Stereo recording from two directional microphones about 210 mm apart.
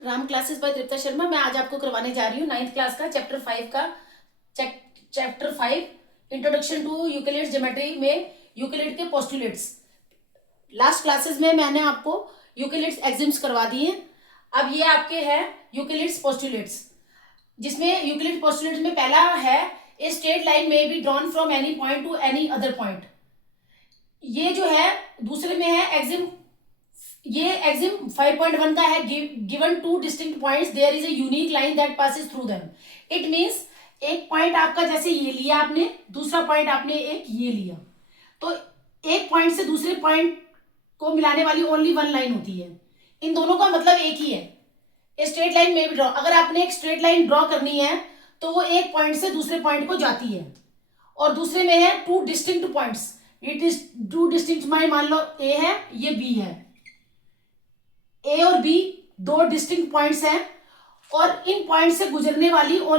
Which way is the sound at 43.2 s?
20° right (ahead or behind).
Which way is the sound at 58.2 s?
15° right (ahead or behind).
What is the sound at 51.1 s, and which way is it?
A woman's voice, 20° right (ahead or behind).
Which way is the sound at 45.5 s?
20° right (ahead or behind).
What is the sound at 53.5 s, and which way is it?
Speech, 15° right (ahead or behind).